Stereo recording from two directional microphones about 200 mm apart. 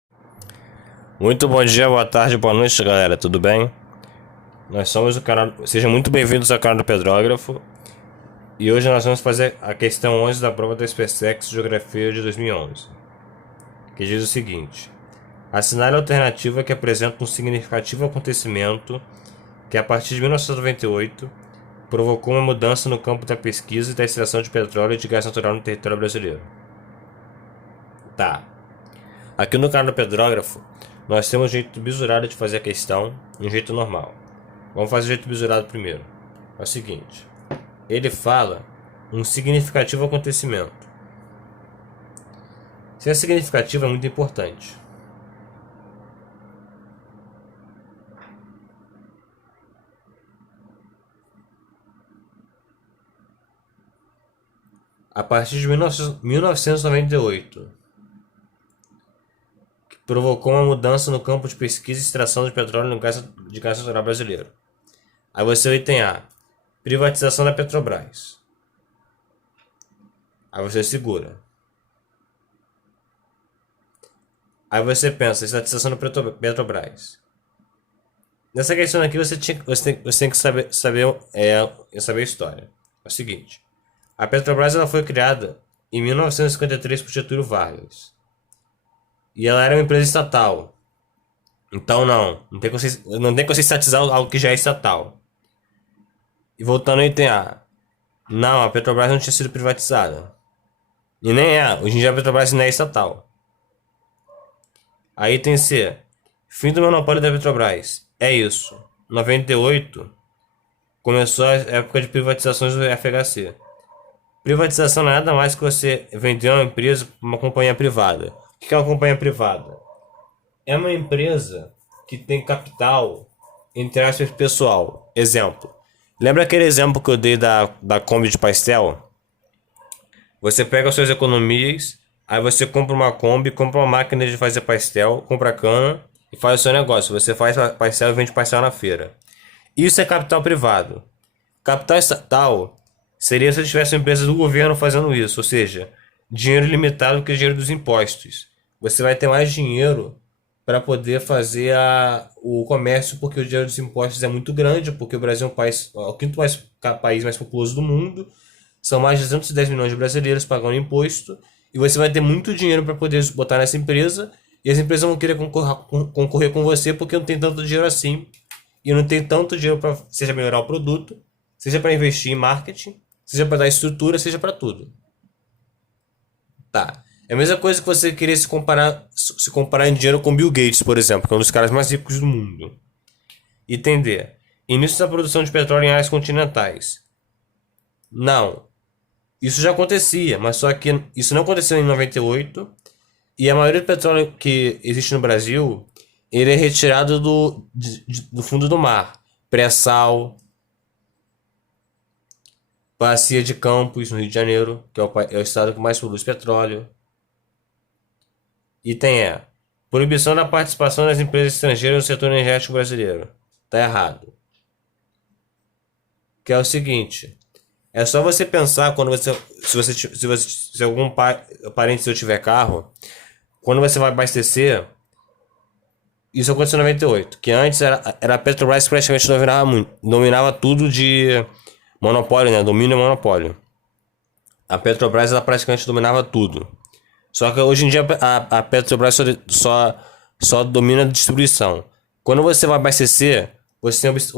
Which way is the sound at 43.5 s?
60° left (ahead or behind).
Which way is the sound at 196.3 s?
60° left (ahead or behind).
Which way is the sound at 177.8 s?
60° left (ahead or behind).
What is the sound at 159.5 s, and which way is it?
Speech, 60° left (ahead or behind).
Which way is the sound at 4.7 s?
50° left (ahead or behind).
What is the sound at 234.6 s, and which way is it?
Speech, 60° left (ahead or behind).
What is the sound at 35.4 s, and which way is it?
Speech, 50° left (ahead or behind).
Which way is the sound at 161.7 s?
60° left (ahead or behind).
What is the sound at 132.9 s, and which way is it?
Speech, 60° left (ahead or behind).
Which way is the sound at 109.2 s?
60° left (ahead or behind).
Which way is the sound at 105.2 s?
60° left (ahead or behind).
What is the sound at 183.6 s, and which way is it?
Speech, 60° left (ahead or behind).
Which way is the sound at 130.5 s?
60° left (ahead or behind).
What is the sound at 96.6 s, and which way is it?
Speech, 60° left (ahead or behind).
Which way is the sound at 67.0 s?
60° left (ahead or behind).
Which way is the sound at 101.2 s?
60° left (ahead or behind).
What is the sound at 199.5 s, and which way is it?
Speech, 65° left (ahead or behind).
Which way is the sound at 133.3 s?
60° left (ahead or behind).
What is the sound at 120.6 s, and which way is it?
Speech, 45° left (ahead or behind).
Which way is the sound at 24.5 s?
60° left (ahead or behind).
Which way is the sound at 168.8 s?
60° left (ahead or behind).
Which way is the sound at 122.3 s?
45° left (ahead or behind).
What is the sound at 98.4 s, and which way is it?
Speech, 60° left (ahead or behind).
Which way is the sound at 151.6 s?
55° left (ahead or behind).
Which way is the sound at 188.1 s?
60° left (ahead or behind).